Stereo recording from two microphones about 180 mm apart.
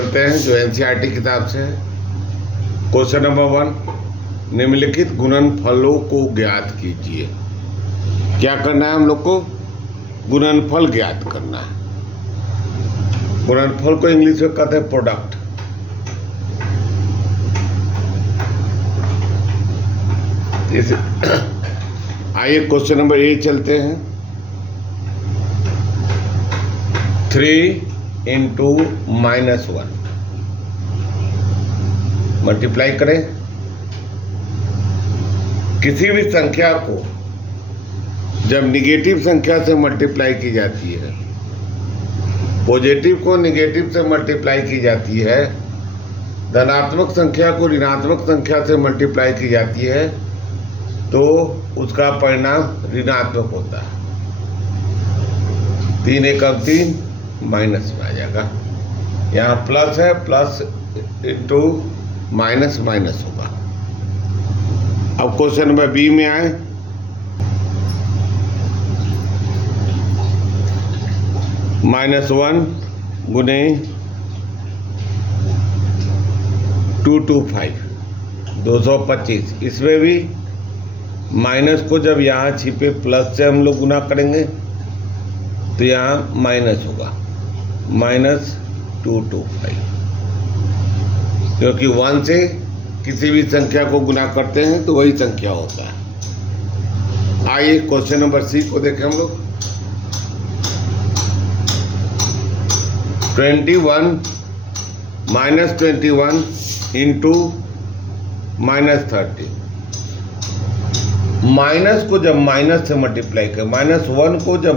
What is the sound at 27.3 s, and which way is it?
A man's voice, 65° left (ahead or behind).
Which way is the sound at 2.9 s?
65° left (ahead or behind).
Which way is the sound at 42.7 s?
60° left (ahead or behind).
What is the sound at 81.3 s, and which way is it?
A man's voice, 60° left (ahead or behind).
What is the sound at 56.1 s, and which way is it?
A man's voice, 65° left (ahead or behind).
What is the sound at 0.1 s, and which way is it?
A man's voice, 60° left (ahead or behind).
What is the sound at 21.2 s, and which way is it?
Cough, 65° left (ahead or behind).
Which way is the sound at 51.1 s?
65° left (ahead or behind).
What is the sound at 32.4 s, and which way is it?
A man's voice, 60° left (ahead or behind).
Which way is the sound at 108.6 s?
60° left (ahead or behind).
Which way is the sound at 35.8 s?
65° left (ahead or behind).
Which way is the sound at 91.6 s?
60° left (ahead or behind).